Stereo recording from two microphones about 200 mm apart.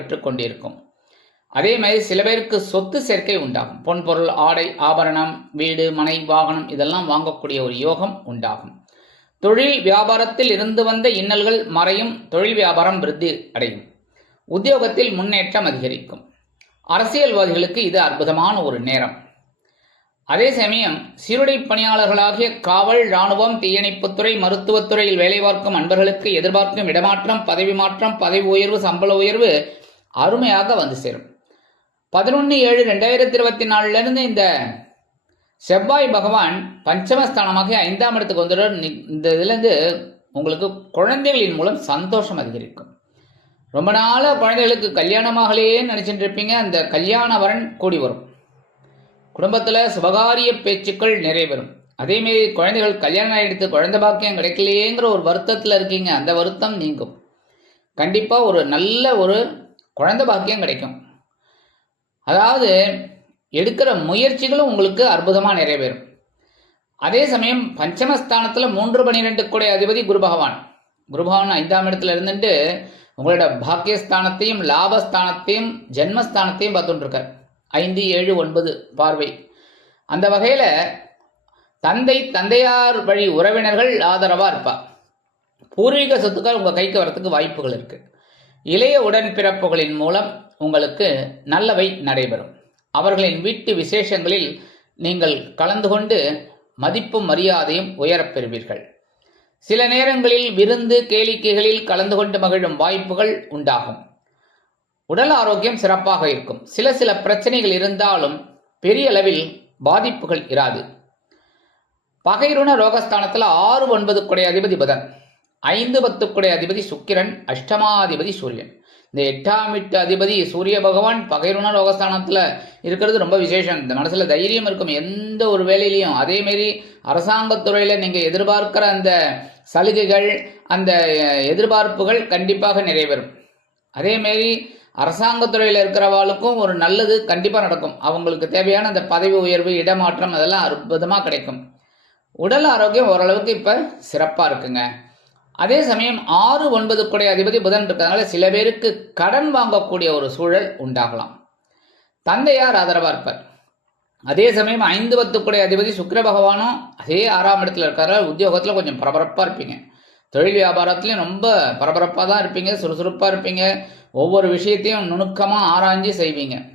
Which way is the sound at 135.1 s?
45° right (ahead or behind).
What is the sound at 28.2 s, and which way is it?
Speech, 45° right (ahead or behind).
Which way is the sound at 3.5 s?
30° right (ahead or behind).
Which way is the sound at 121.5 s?
20° right (ahead or behind).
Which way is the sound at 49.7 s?
25° right (ahead or behind).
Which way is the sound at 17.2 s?
25° right (ahead or behind).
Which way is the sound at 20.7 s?
30° right (ahead or behind).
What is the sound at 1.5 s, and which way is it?
Speech, 30° right (ahead or behind).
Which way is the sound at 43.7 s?
25° right (ahead or behind).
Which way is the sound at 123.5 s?
30° right (ahead or behind).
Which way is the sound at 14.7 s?
25° right (ahead or behind).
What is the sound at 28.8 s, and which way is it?
A man's voice, 30° right (ahead or behind).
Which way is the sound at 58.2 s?
25° right (ahead or behind).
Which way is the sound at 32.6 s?
30° right (ahead or behind).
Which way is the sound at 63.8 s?
25° right (ahead or behind).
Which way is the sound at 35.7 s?
25° right (ahead or behind).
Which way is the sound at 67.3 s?
25° right (ahead or behind).